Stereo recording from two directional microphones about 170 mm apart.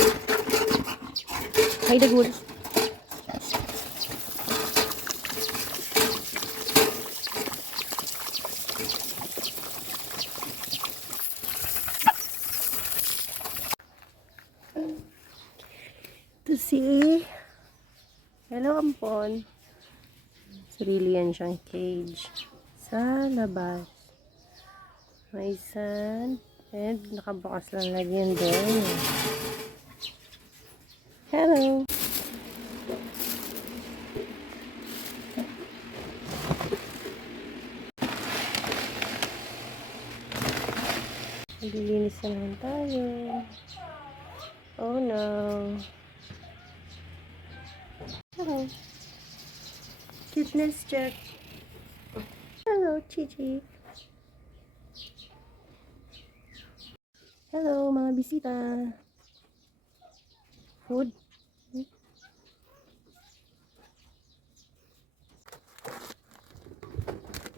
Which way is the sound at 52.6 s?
Centre (ahead or behind).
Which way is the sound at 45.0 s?
5° right (ahead or behind).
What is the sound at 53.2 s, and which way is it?
Speech, 10° right (ahead or behind).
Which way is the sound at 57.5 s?
25° right (ahead or behind).